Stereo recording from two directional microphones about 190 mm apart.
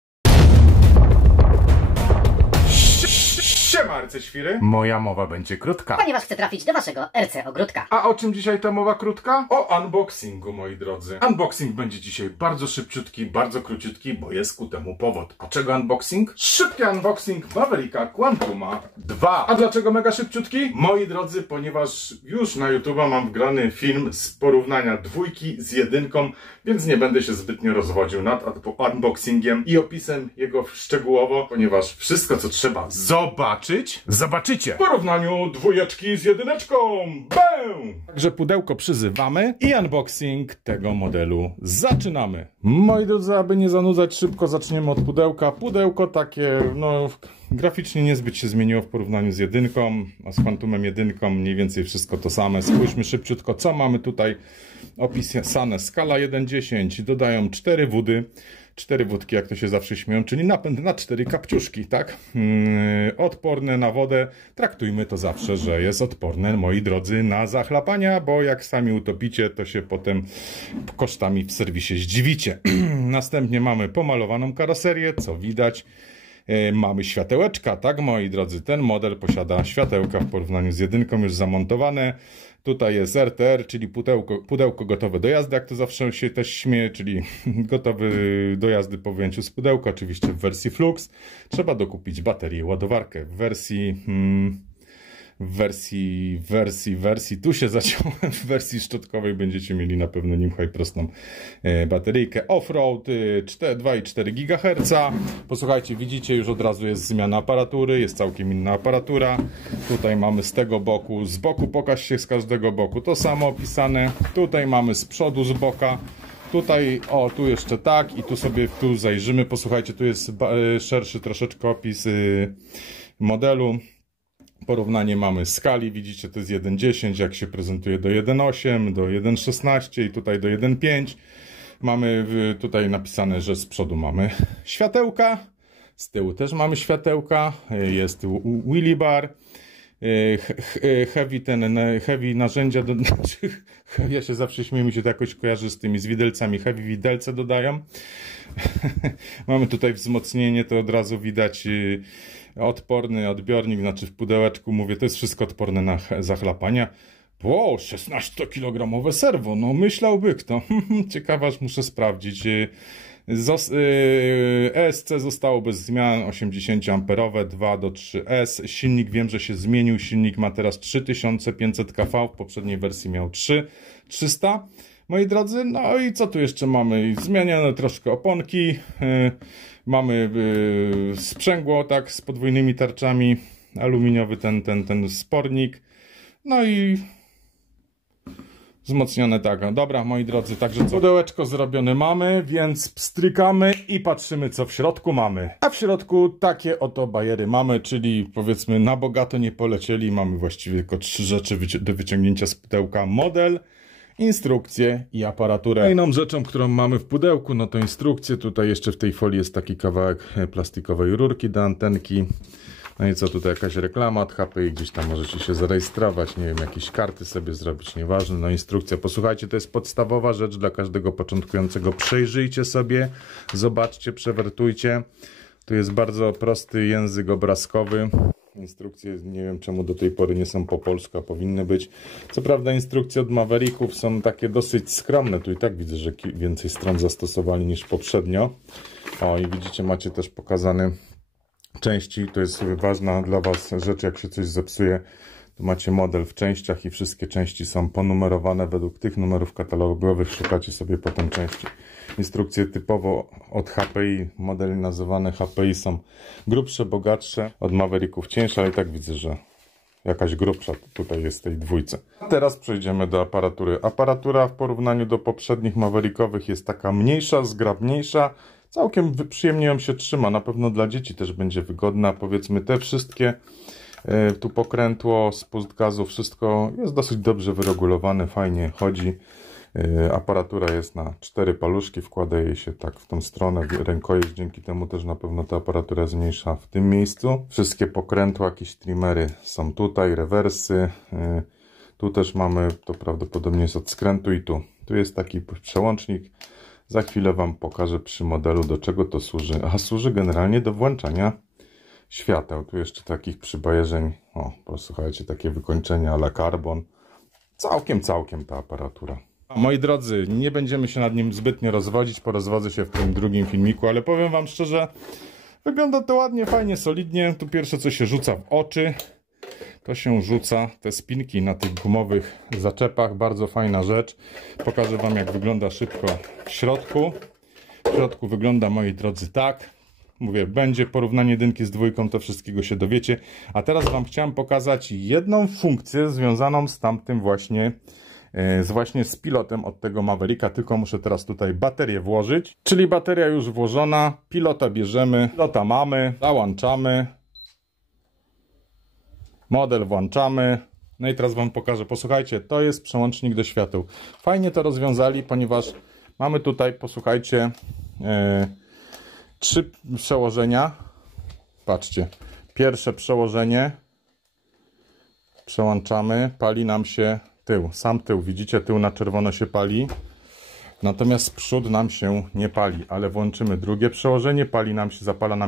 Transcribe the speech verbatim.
Siema, arcyświry. Moja mowa będzie krótka, ponieważ chcę trafić do waszego R C ogródka. A o czym dzisiaj ta mowa krótka? O unboxingu, moi drodzy. Unboxing będzie dzisiaj bardzo szybciutki, bardzo króciutki, bo jest ku temu powód. A czego unboxing? Szybki unboxing Mavericka Quantuma dwa. A dlaczego mega szybciutki? Moi drodzy, ponieważ już na YouTube'a mam wgrany film z porównania dwójki z jedynką, więc nie będę się zbytnio rozwodził nad unboxingiem i opisem jego szczegółowo, ponieważ wszystko, co trzeba zobaczyć, zobaczycie w porównaniu dwójeczki z jedyneczką. Bam! Także pudełko przyzywamy i unboxing tego modelu zaczynamy. Moi drodzy, aby nie zanudzać, szybko zaczniemy od pudełka. Pudełko takie, no, graficznie niezbyt się zmieniło w porównaniu z jedynką, a z Quantumem jedynką mniej więcej wszystko to same. Spójrzmy szybciutko, co mamy tutaj opisane. Skala jeden dziesięć, dodają cztery wody. Cztery wódki, jak to się zawsze śmieją, czyli napęd na cztery kapciuszki, tak? Yy, odporne na wodę. Traktujmy to zawsze, że jest odporne, moi drodzy, na zachlapania, bo jak sami utopicie, to się potem kosztami w serwisie zdziwicie. Następnie mamy pomalowaną karoserię, co widać. Yy, mamy światełeczka, tak, moi drodzy? Ten model posiada światełka w porównaniu z jedynką już zamontowane. Tutaj jest R T R, czyli pudełko, pudełko gotowe do jazdy, jak to zawsze się też śmieje, czyli gotowy do jazdy po wyjęciu z pudełka, oczywiście w wersji Flux. Trzeba dokupić baterię i ładowarkę w wersji... Hmm, w wersji, w wersji, w wersji, tu się zaciąłem, w wersji szczotkowej będziecie mieli na pewno Nimhaj prostą e, bateryjkę off-road, dwa i cztery gigaherca. Posłuchajcie, widzicie, już od razu jest zmiana aparatury, jest całkiem inna aparatura. Tutaj mamy z tego boku, z boku pokaż się z każdego boku, to samo opisane. Tutaj mamy z przodu, z boka. Tutaj, o, tu jeszcze tak i tu sobie tu zajrzymy. Posłuchajcie, tu jest szerszy troszeczkę opis y, modelu. Porównanie mamy skali, widzicie, to jest jeden dziesięć, jak się prezentuje do jeden osiem, do jeden szesnaście i tutaj do jeden pięć. Mamy tutaj napisane, że z przodu mamy światełka, z tyłu też mamy światełka, jest wheelie bar, heavy, ten, heavy narzędzia, do, ja się zawsze śmieję, mi się to jakoś kojarzy z tymi z widelcami, heavy widelce dodają. Mamy tutaj wzmocnienie, to od razu widać. Odporny odbiornik, znaczy w pudełeczku, mówię, to jest wszystko odporne na zachlapania. Wow, szesnastokilogramowe serwo, no myślałby kto. Ciekawe, aż muszę sprawdzić. E S C zostało bez zmian, osiemdziesięcioamperowe, dwa do trzy S. Silnik wiem, że się zmienił, silnik ma teraz trzy tysiące pięćset K V, w poprzedniej wersji miał trzy tysiące trzysta. Moi drodzy, no i co tu jeszcze mamy? Zmienione troszkę oponki, mamy sprzęgło, tak, z podwójnymi tarczami, aluminiowy ten, ten, ten spornik, no i Wzmocnione tak. Dobra, moi drodzy, także co? Pudełeczko zrobione mamy, więc pstrykamy i patrzymy, co w środku mamy. A w środku takie oto bajery mamy, czyli powiedzmy na bogato nie polecieli. Mamy właściwie tylko trzy rzeczy do wyciągnięcia z pudełka. Model, instrukcję i aparaturę. Kolejną rzeczą, którą mamy w pudełku, no to instrukcję. Tutaj jeszcze w tej folii jest taki kawałek plastikowej rurki do antenki. No i co, tutaj jakaś reklama od H P I, gdzieś tam możecie się zarejestrować, nie wiem, jakieś karty sobie zrobić, nieważne, no instrukcja. Posłuchajcie, to jest podstawowa rzecz dla każdego początkującego. Przejrzyjcie sobie, zobaczcie, przewertujcie. Tu jest bardzo prosty język obrazkowy. Instrukcje, nie wiem czemu do tej pory nie są po polsku, a powinny być. Co prawda instrukcje od Mavericków są takie dosyć skromne. Tu i tak widzę, że więcej stron zastosowali niż poprzednio. O, i widzicie, macie też pokazane części. To jest ważna dla Was rzecz, jak się coś zepsuje. Tu macie model w częściach i wszystkie części są ponumerowane według tych numerów katalogowych. Szukacie sobie potem części. Instrukcje typowo od H P I, modele nazywane H P I są grubsze, bogatsze, od Mavericków cieńsze, ale i tak widzę, że jakaś grubsza tutaj jest w tej dwójce. Teraz przejdziemy do aparatury. Aparatura w porównaniu do poprzednich Maverickowych jest taka mniejsza, zgrabniejsza. Całkiem przyjemnie ją się trzyma, na pewno dla dzieci też będzie wygodna. Powiedzmy te wszystkie, yy, tu pokrętło, spust gazu, wszystko jest dosyć dobrze wyregulowane, fajnie chodzi. Yy, aparatura jest na cztery paluszki, wkłada jej się tak w tą stronę, rękojeść, dzięki temu też na pewno ta aparatura jest mniejsza w tym miejscu. Wszystkie pokrętła, jakieś trimmery są tutaj, rewersy. Yy, tu też mamy, to prawdopodobnie jest od skrętu i tu. Tu jest taki przełącznik. Za chwilę Wam pokażę przy modelu, do czego to służy. A służy generalnie do włączania świateł. Tu jeszcze takich przybajerzeń, o, posłuchajcie, takie wykończenia a la carbon. Całkiem, całkiem ta aparatura. Moi drodzy, nie będziemy się nad nim zbytnio rozwodzić, porozwodzę się w tym drugim filmiku, ale powiem Wam szczerze, wygląda to ładnie, fajnie, solidnie. Tu pierwsze, co się rzuca w oczy, to się rzuca te spinki na tych gumowych zaczepach. Bardzo fajna rzecz. Pokażę Wam, jak wygląda szybko w środku. W środku wygląda, moi drodzy, tak. Mówię, będzie porównanie jedynki z dwójką, to wszystkiego się dowiecie. A teraz Wam chciałem pokazać jedną funkcję związaną z tamtym właśnie, z właśnie z pilotem od tego Mavericka, tylko muszę teraz tutaj baterię włożyć. Czyli bateria już włożona, pilota bierzemy, pilota mamy, załączamy. Model włączamy. No i teraz Wam pokażę. Posłuchajcie, to jest przełącznik do świateł. Fajnie to rozwiązali, ponieważ mamy tutaj, posłuchajcie, yy, trzy przełożenia. Patrzcie. Pierwsze przełożenie. Przełączamy. Pali nam się tył. Sam tył. Widzicie, tył na czerwono się pali. Natomiast przód nam się nie pali. Ale włączymy drugie przełożenie. Pali nam się, zapala nam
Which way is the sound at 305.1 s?
15° left (ahead or behind).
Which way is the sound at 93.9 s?
45° right (ahead or behind).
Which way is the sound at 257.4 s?
5° left (ahead or behind).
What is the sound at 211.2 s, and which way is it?
Speech, 35° left (ahead or behind).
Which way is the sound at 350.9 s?
30° right (ahead or behind).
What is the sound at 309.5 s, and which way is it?
A man's voice, 35° right (ahead or behind).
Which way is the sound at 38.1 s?
40° right (ahead or behind).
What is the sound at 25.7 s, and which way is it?
Speech, 5° left (ahead or behind).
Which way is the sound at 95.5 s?
45° right (ahead or behind).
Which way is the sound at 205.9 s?
50° left (ahead or behind).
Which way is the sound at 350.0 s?
10° right (ahead or behind).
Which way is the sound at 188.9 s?
40° right (ahead or behind).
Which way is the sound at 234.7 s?
30° left (ahead or behind).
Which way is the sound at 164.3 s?
40° right (ahead or behind).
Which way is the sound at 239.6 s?
30° left (ahead or behind).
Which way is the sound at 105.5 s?
30° right (ahead or behind).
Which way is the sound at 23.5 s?
5° left (ahead or behind).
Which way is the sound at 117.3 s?
30° right (ahead or behind).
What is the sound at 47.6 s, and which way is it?
Speech, 40° right (ahead or behind).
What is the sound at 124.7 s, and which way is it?
Speech, 35° right (ahead or behind).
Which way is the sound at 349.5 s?
25° right (ahead or behind).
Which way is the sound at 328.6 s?
40° right (ahead or behind).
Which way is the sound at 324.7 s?
40° right (ahead or behind).